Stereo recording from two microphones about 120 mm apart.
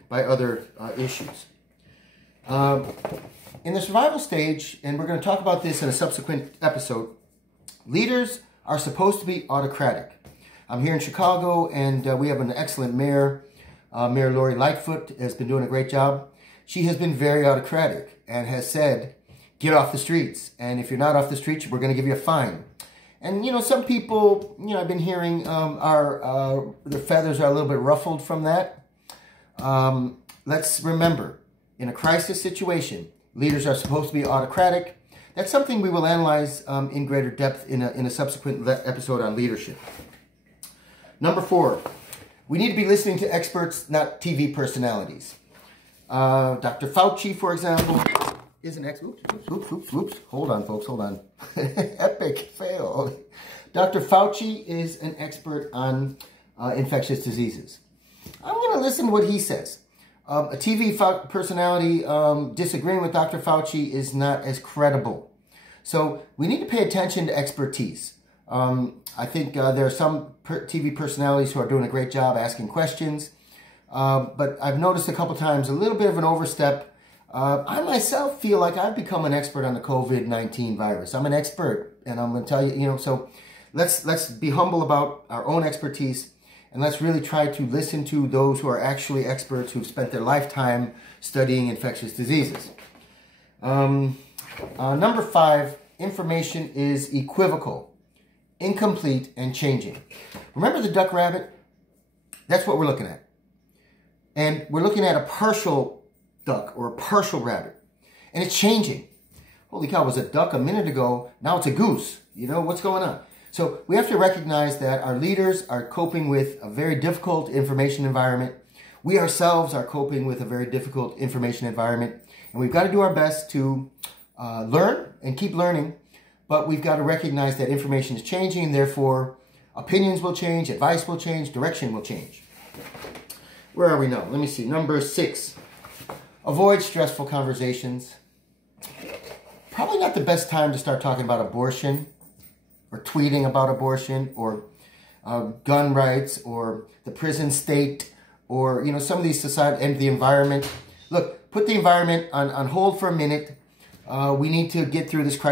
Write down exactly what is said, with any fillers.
by other uh, issues. Um, in the survival stage, and we're going to talk about this in a subsequent episode, leaders are supposed to be autocratic. I'm here in Chicago, and uh, we have an excellent mayor. Uh, Mayor Lori Lightfoot has been doing a great job. She has been very autocratic and has said, get off the streets. And if you're not off the streets, we're going to give you a fine. And, you know, some people, you know, I've been hearing um, are, uh, their feathers are a little bit ruffled from that. Um, let's remember, in a crisis situation, leaders are supposed to be autocratic. That's something we will analyze um, in greater depth in a, in a subsequent episode on leadership. Number four, we need to be listening to experts, not T V personalities. Uh, Doctor Fauci, for example, is an expert. Oops, oops, oops, oops. Hold on, folks, hold on. Epic fail. Doctor Fauci is an expert on uh, infectious diseases. I'm going to listen to what he says. Um, a T V personality um, disagreeing with Doctor Fauci is not as credible. So we need to pay attention to expertise. Um, I think uh, there are some per T V personalities who are doing a great job asking questions. Uh, but I've noticed a couple times a little bit of an overstep. Uh, I myself feel like I've become an expert on the COVID nineteen virus. I'm an expert, and I'm going to tell you, you know, so let's, let's be humble about our own expertise, and let's really try to listen to those who are actually experts who've spent their lifetime studying infectious diseases. Um, uh, number five, information is equivocal, incomplete, and changing. Remember the duck rabbit? That's what we're looking at. And we're looking at a partial duck or a partial rabbit. And it's changing. Holy cow, it was a duck a minute ago. Now it's a goose. You know, what's going on? So we have to recognize that our leaders are coping with a very difficult information environment. We ourselves are coping with a very difficult information environment. And we've got to do our best to uh, learn and keep learning. But we've got to recognize that information is changing, and therefore opinions will change, advice will change, direction will change. Where are we now? Let me see. Number six. Avoid stressful conversations. Probably not the best time to start talking about abortion or tweeting about abortion or uh, gun rights or the prison state or, you know, some of these society and the environment. Look, put the environment on, on hold for a minute. Uh, we need to get through this crisis.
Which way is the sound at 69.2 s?
40° left (ahead or behind).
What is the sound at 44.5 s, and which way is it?
Speech, 60° left (ahead or behind).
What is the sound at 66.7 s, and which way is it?
Speech, 40° left (ahead or behind).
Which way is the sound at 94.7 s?
50° left (ahead or behind).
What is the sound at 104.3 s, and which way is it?
Speech, 40° left (ahead or behind).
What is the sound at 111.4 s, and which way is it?
Speech, 40° left (ahead or behind).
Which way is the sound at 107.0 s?
35° left (ahead or behind).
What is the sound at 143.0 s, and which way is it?
Speech, 40° left (ahead or behind).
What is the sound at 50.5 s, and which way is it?
Speech, 35° left (ahead or behind).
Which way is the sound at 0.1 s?
45° left (ahead or behind).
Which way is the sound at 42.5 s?
55° left (ahead or behind).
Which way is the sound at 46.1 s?
45° left (ahead or behind).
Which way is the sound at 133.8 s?
40° left (ahead or behind).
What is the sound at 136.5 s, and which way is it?
Speech, 50° left (ahead or behind).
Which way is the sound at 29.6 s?
40° left (ahead or behind).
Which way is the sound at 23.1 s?
45° left (ahead or behind).